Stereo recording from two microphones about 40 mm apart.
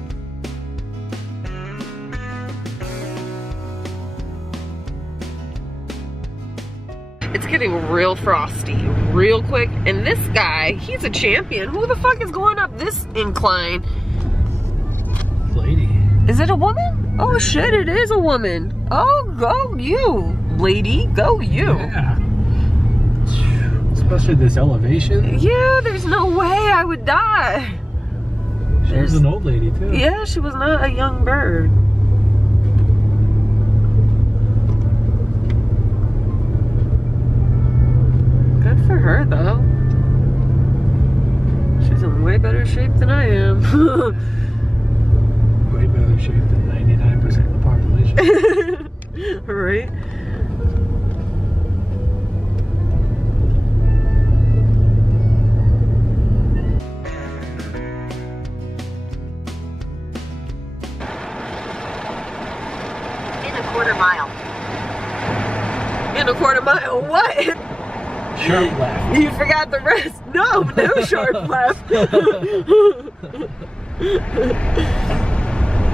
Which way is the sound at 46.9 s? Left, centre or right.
Centre.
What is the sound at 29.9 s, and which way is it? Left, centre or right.
Speech, centre.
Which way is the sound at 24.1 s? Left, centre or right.
Right.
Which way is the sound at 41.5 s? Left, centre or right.
Centre.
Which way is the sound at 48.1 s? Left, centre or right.
Centre.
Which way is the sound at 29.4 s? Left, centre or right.
Centre.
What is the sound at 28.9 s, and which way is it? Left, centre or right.
Speech, centre.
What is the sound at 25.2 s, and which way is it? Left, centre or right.
Speech, centre.